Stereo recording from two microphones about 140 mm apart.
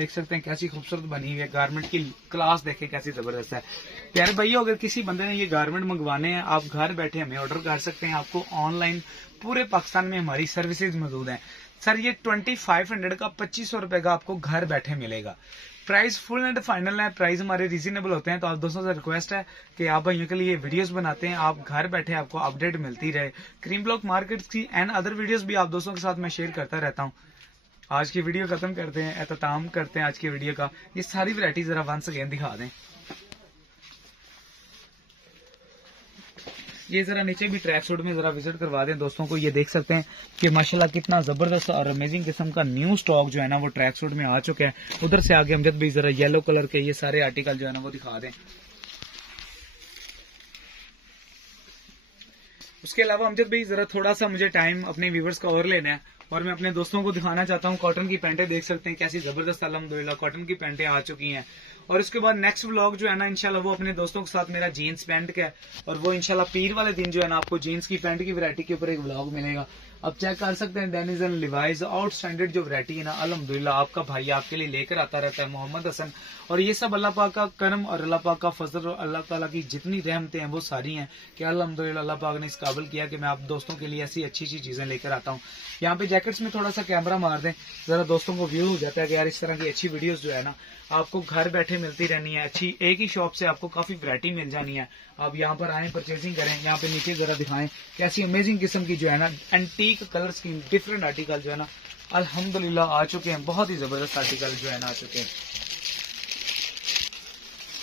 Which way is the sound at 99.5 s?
35° left (ahead or behind).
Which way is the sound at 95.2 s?
70° left (ahead or behind).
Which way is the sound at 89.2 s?
80° left.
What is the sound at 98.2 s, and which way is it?
Speech, 75° left (ahead or behind).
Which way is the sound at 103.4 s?
25° left (ahead or behind).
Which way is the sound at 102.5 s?
20° left (ahead or behind).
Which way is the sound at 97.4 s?
65° left (ahead or behind).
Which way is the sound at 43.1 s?
65° right (ahead or behind).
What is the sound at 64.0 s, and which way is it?
Speech, 90° right.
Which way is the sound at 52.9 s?
90° right.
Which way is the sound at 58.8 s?
60° right (ahead or behind).